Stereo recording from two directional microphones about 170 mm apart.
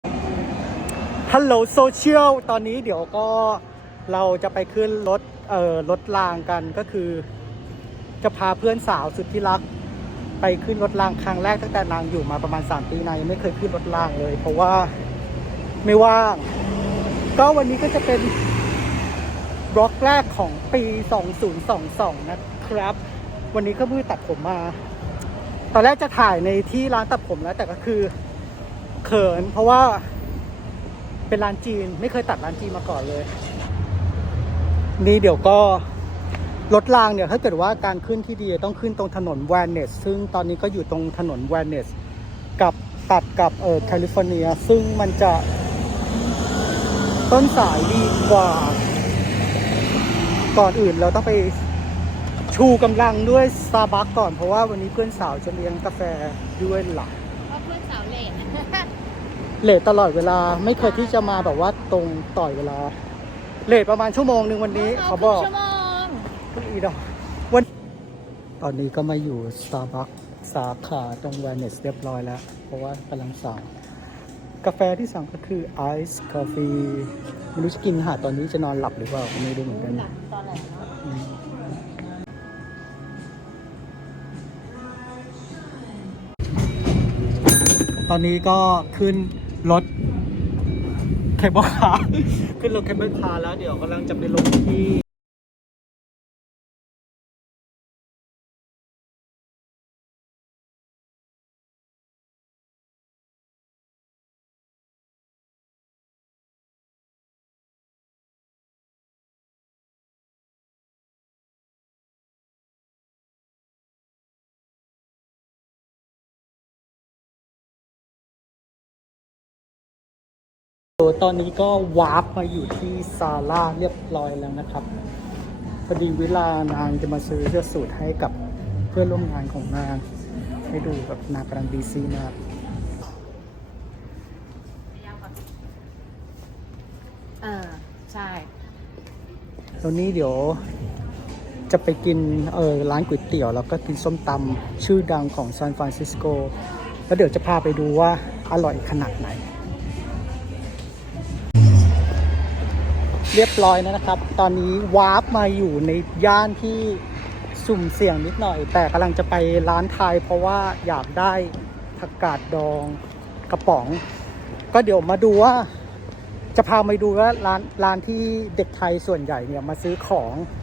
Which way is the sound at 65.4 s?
30° right (ahead or behind).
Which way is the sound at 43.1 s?
15° left (ahead or behind).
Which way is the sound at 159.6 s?
15° left (ahead or behind).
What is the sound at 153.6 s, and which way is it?
Speech, 25° left (ahead or behind).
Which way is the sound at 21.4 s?
10° left (ahead or behind).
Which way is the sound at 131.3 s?
15° left (ahead or behind).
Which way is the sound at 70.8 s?
30° left (ahead or behind).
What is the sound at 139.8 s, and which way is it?
Speech, 15° left (ahead or behind).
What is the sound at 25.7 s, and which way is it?
Speech, 10° left (ahead or behind).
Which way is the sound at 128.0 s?
20° left (ahead or behind).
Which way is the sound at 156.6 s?
30° left (ahead or behind).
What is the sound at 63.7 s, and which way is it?
Speech, 5° left (ahead or behind).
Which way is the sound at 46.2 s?
35° left (ahead or behind).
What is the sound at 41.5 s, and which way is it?
Speech, 5° left (ahead or behind).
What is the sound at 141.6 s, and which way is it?
Speech, 15° left (ahead or behind).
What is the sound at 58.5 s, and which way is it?
Speech, 15° right (ahead or behind).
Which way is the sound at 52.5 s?
10° left (ahead or behind).